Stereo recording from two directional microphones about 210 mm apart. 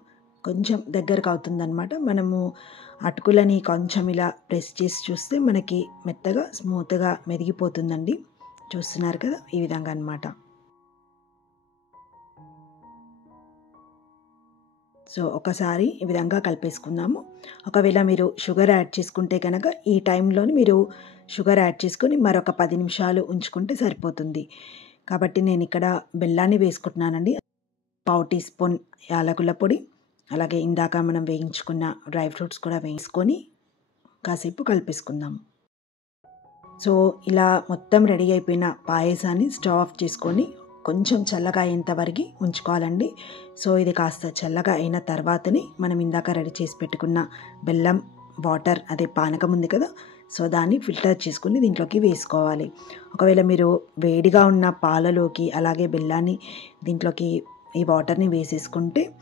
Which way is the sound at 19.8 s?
30° left (ahead or behind).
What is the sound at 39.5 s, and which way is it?
A woman's voice, 25° left (ahead or behind).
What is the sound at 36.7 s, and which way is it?
A woman's voice, 25° left (ahead or behind).